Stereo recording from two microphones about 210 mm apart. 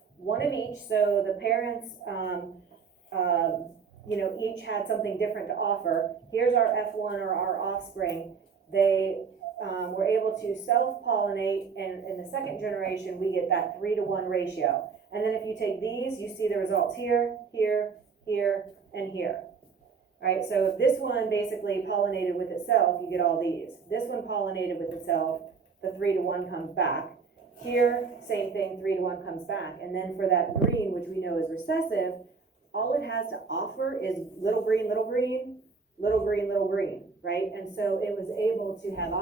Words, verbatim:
one of each, so the parents, um, uh, you know, each had something different to offer. Here's our F one or our offspring. They um, were able to self-pollinate, and in the second generation, we get that three to one ratio. And then if you take these, you see the results here, here, here, and here. All right, so if this one basically pollinated with itself, you get all these. This one pollinated with itself, the three to one comes back. Here, same thing, three to one comes back. And then for that green, which we know is recessive, all it has to offer is little green, little green, little green, little green, right? And so it was able to have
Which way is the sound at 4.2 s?
55° left (ahead or behind).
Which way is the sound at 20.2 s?
55° left (ahead or behind).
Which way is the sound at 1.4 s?
55° left (ahead or behind).